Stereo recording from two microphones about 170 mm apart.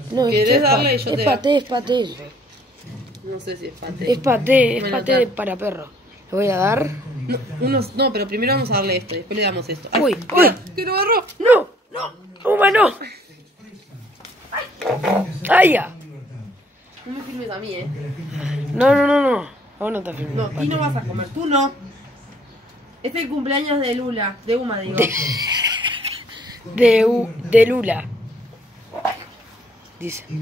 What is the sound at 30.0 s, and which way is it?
Speech, 15° right (ahead or behind).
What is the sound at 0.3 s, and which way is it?
Speech, 65° right (ahead or behind).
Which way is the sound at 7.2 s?
65° right (ahead or behind).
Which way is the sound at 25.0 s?
15° right (ahead or behind).